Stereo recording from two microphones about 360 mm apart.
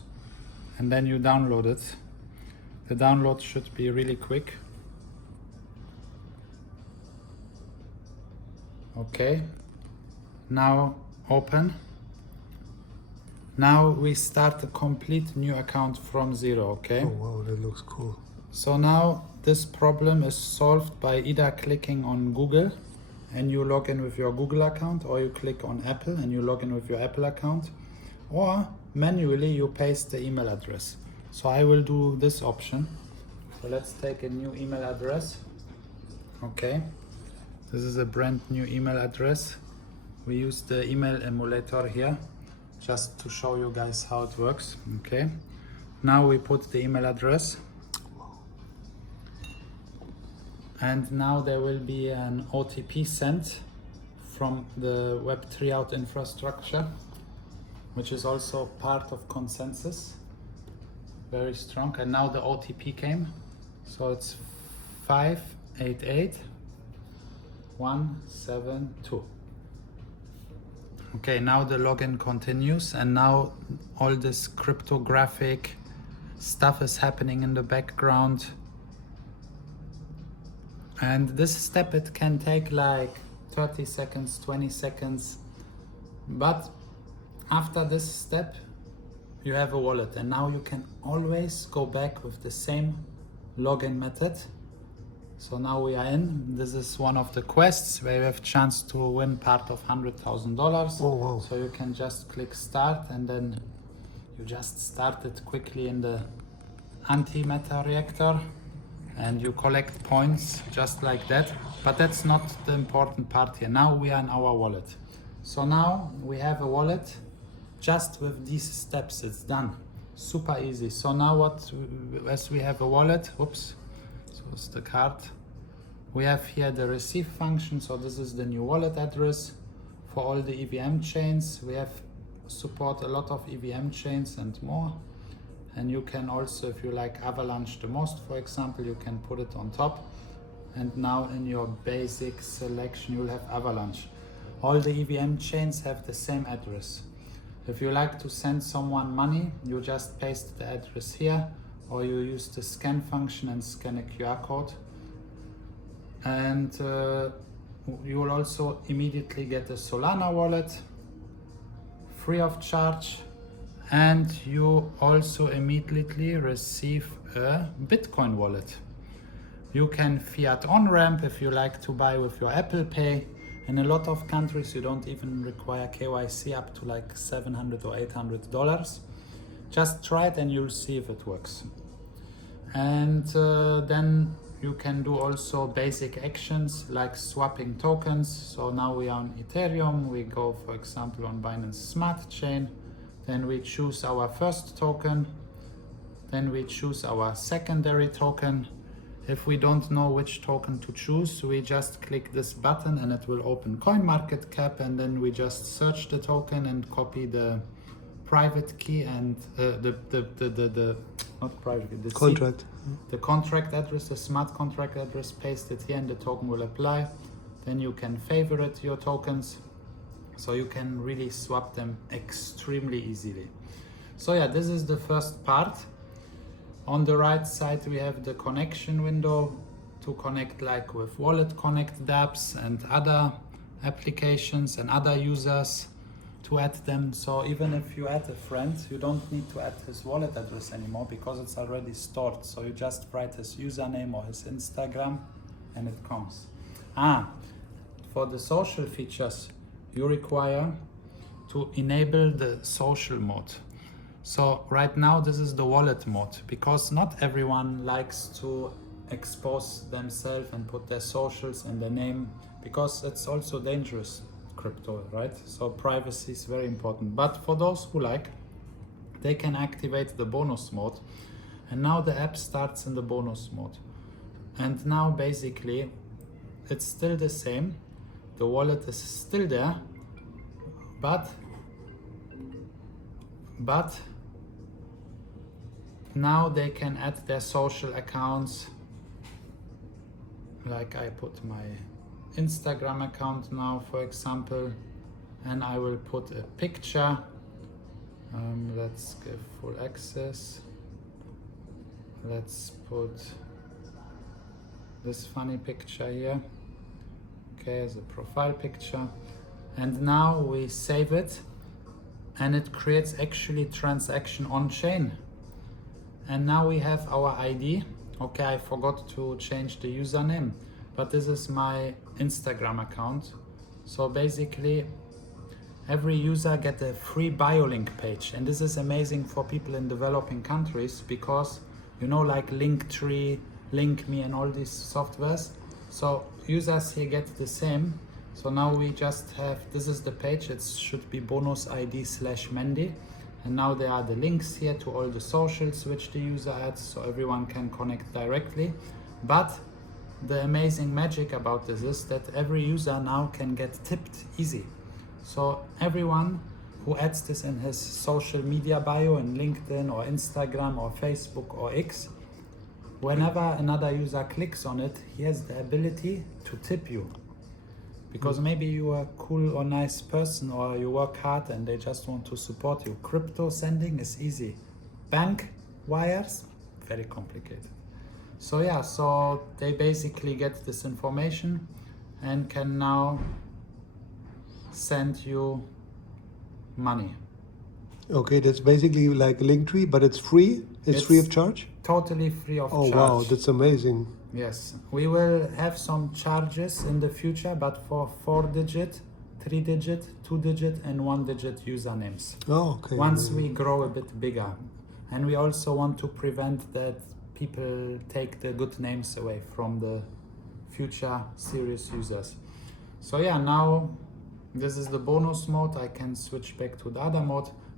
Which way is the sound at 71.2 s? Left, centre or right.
Left.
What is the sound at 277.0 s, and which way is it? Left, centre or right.
Speech, centre.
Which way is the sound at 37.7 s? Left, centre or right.
Left.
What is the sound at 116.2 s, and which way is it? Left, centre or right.
Speech, centre.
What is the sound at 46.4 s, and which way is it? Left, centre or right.
Speech, left.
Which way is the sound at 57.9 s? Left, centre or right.
Centre.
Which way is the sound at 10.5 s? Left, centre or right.
Left.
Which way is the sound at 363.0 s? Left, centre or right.
Centre.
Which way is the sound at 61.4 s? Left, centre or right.
Left.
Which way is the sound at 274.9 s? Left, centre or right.
Centre.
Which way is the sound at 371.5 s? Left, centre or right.
Centre.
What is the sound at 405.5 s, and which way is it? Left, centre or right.
Speech, centre.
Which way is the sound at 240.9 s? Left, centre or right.
Centre.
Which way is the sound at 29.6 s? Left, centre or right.
Centre.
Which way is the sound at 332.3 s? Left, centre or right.
Centre.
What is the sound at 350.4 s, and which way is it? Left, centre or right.
Speech, centre.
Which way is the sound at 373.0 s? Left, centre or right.
Centre.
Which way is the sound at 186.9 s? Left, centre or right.
Centre.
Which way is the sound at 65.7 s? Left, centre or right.
Left.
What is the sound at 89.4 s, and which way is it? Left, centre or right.
Speech, centre.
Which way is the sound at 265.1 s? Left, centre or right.
Centre.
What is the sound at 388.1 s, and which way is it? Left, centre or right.
A man's voice, centre.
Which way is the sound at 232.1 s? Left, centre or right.
Left.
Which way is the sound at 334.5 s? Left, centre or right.
Centre.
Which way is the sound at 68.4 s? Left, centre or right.
Centre.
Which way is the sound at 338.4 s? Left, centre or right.
Centre.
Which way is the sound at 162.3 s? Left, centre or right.
Centre.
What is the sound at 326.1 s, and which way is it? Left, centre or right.
Speech, centre.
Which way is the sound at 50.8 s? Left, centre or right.
Left.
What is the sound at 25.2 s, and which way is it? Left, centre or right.
Speech, left.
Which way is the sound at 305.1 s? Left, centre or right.
Centre.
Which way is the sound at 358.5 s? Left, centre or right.
Centre.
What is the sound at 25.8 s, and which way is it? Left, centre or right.
Speech, centre.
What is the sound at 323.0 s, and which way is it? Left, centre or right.
Speech, centre.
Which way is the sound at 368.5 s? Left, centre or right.
Centre.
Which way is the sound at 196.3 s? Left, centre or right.
Centre.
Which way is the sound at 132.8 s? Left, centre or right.
Centre.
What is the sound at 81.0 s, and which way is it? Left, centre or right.
Speech, left.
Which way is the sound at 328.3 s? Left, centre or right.
Centre.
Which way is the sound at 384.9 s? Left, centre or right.
Centre.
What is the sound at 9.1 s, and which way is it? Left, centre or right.
Speech, centre.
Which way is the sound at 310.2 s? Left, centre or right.
Centre.